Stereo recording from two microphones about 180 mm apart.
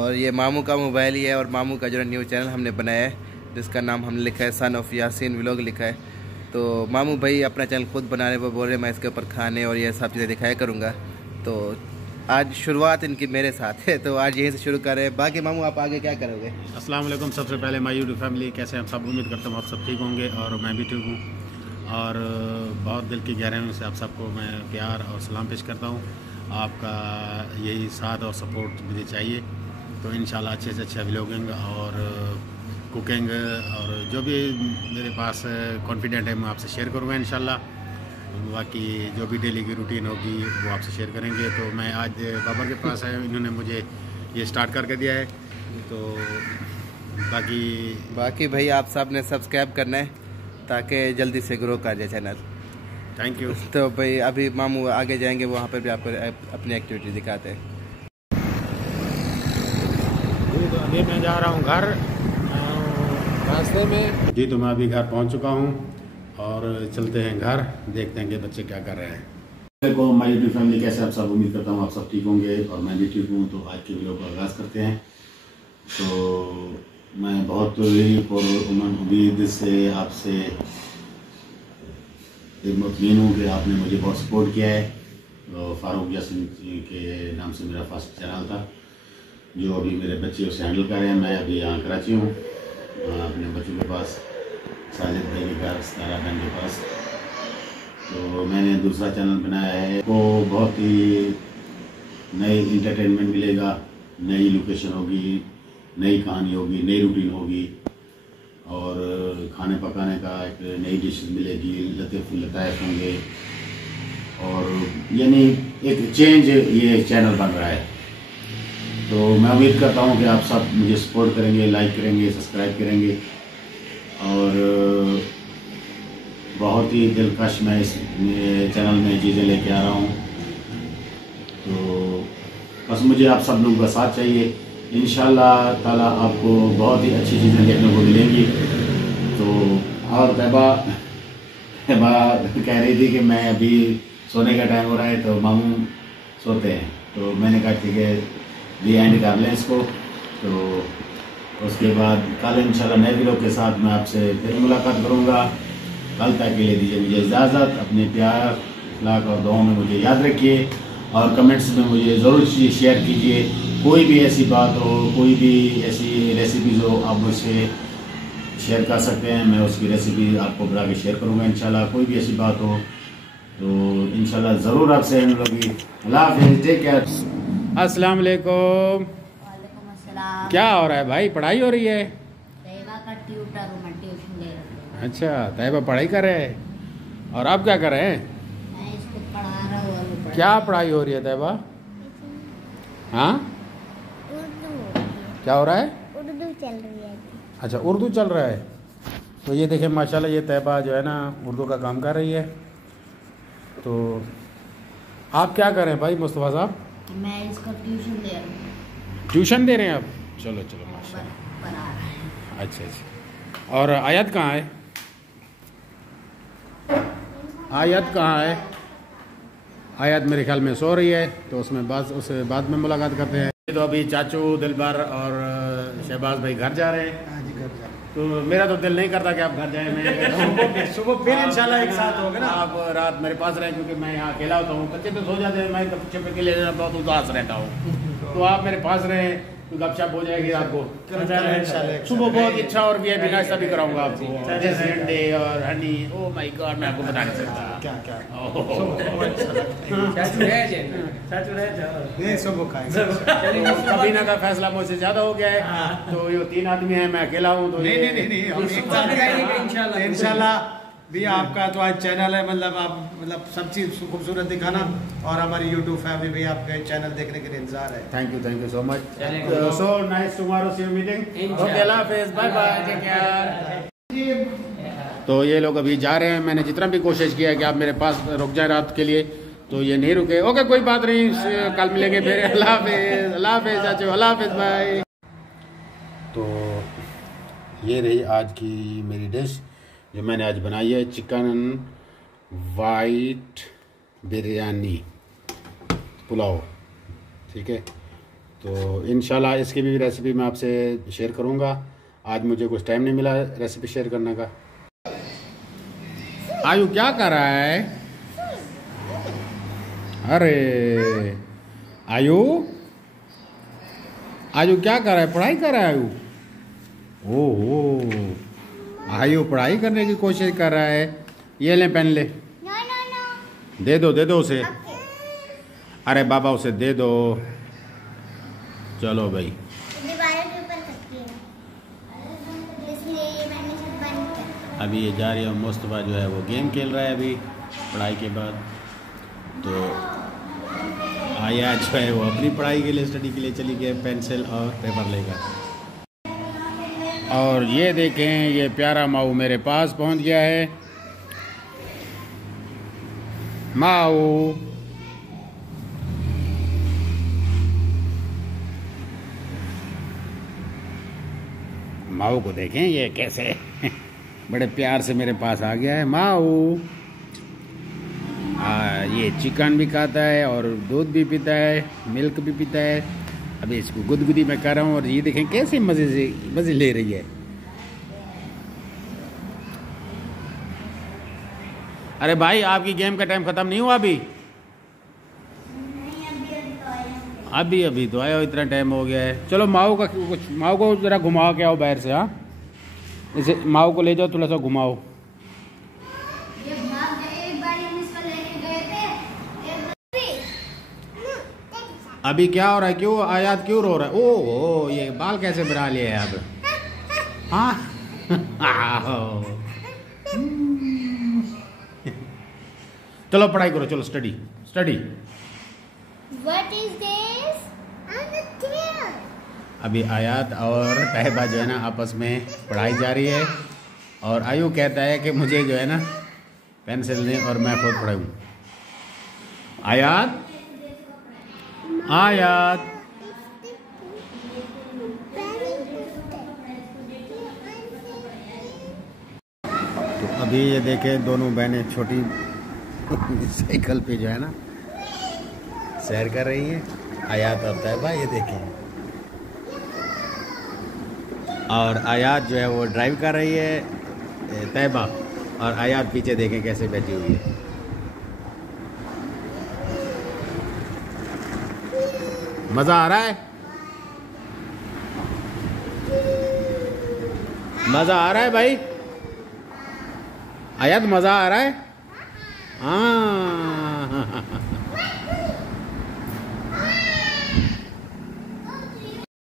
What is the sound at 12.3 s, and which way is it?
A man's voice, 10° right (ahead or behind).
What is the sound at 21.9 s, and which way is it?
Speech, 15° left (ahead or behind).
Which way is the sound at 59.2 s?
65° right (ahead or behind).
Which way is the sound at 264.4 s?
20° left (ahead or behind).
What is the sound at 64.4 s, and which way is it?
Speech, 5° left (ahead or behind).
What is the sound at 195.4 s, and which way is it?
A man's voice, 5° left (ahead or behind).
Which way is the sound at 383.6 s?
5° left (ahead or behind).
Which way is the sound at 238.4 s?
5° right (ahead or behind).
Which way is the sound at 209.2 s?
5° left (ahead or behind).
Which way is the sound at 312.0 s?
Centre (ahead or behind).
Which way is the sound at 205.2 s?
10° left (ahead or behind).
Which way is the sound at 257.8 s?
30° left (ahead or behind).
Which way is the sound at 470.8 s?
Centre (ahead or behind).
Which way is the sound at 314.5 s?
Centre (ahead or behind).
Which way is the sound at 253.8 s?
15° right (ahead or behind).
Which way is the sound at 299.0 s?
5° right (ahead or behind).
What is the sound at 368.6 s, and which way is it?
Speech, 5° left (ahead or behind).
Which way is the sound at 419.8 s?
5° left (ahead or behind).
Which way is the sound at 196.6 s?
10° right (ahead or behind).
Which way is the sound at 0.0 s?
15° right (ahead or behind).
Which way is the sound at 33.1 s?
20° left (ahead or behind).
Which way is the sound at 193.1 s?
Centre (ahead or behind).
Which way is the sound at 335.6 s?
5° left (ahead or behind).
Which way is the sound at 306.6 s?
Centre (ahead or behind).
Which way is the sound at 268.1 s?
15° right (ahead or behind).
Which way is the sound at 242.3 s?
5° right (ahead or behind).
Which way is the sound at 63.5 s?
25° left (ahead or behind).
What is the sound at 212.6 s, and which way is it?
A man's voice, 10° left (ahead or behind).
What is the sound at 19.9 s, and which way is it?
Speech, 10° left (ahead or behind).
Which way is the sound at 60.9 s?
10° left (ahead or behind).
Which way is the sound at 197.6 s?
5° left (ahead or behind).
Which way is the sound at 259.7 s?
20° left (ahead or behind).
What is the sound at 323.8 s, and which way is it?
A man's voice, 5° left (ahead or behind).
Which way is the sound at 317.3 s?
5° left (ahead or behind).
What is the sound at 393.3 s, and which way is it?
A man's voice, 10° left (ahead or behind).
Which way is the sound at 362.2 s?
10° left (ahead or behind).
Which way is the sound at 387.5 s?
5° left (ahead or behind).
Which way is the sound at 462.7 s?
5° right (ahead or behind).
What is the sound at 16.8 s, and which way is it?
Speech, centre (ahead or behind).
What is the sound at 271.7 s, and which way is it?
A man's voice, 15° right (ahead or behind).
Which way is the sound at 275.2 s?
Centre (ahead or behind).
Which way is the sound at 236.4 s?
10° right (ahead or behind).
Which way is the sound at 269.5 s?
15° right (ahead or behind).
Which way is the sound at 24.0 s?
15° left (ahead or behind).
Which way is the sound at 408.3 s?
10° left (ahead or behind).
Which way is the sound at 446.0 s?
5° left (ahead or behind).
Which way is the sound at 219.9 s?
10° left (ahead or behind).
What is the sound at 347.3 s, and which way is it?
Speech, 5° left (ahead or behind).